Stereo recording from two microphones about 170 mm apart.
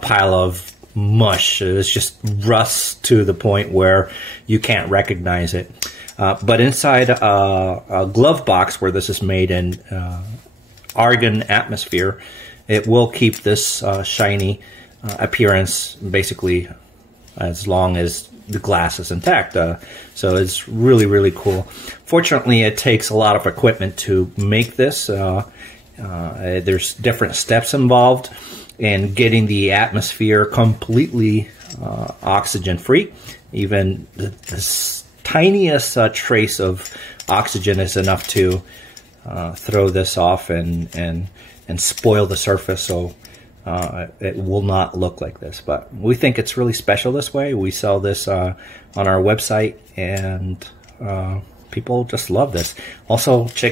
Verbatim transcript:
pile of mush. It was just rust to the point where you can't recognize it. Uh, but inside a, a glove box where this is made in uh, argon atmosphere, it will keep this uh, shiny uh, appearance basically as long as the glass is intact. Uh, so it's really, really cool. Fortunately, it takes a lot of equipment to make this. Uh, uh, there's different steps involved in getting the atmosphere completely uh, oxygen-free. Even the, the tiniest uh, trace of oxygen is enough to uh, throw this off and, and, and spoil the surface. So Uh, it will not look like this, but we think it's really special this way. We sell this uh, on our website, and uh, people just love this. Also, check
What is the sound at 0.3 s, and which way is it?
Speech, 15° left (ahead or behind).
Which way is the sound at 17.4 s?
15° left (ahead or behind).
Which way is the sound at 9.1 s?
10° left (ahead or behind).